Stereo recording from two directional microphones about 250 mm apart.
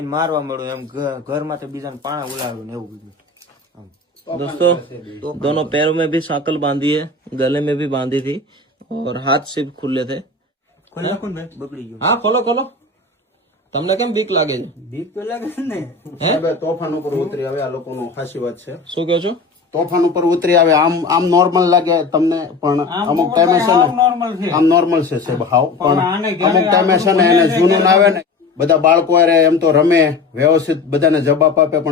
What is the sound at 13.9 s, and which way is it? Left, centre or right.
A man's voice, left.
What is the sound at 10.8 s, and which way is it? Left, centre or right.
Speech, centre.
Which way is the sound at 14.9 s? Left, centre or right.
Centre.